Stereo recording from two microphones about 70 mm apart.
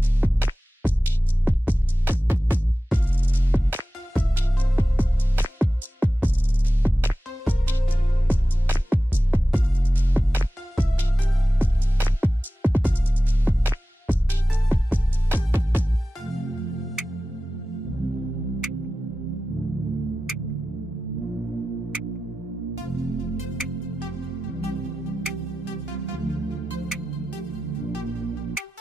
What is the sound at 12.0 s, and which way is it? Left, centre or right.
Music, right.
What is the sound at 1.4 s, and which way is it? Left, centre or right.
Music, right.